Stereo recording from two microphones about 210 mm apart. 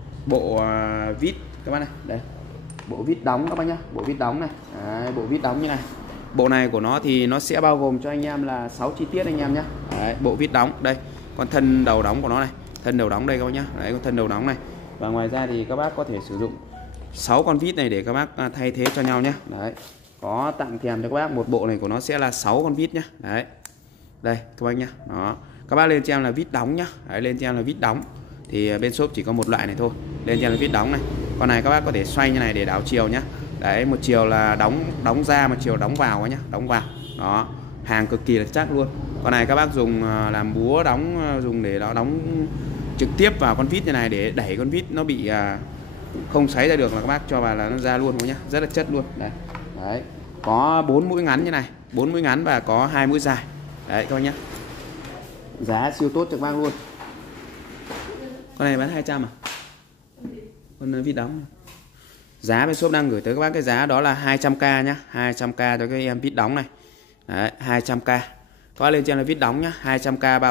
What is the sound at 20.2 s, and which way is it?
Speech, centre (ahead or behind).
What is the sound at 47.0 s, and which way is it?
Speech, 50° left (ahead or behind).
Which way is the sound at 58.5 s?
55° left (ahead or behind).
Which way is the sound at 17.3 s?
50° left (ahead or behind).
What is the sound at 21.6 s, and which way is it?
Speech, 45° left (ahead or behind).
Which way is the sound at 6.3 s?
55° left (ahead or behind).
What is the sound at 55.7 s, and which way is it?
Speech, 20° left (ahead or behind).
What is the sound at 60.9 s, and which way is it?
A man's voice, 55° left (ahead or behind).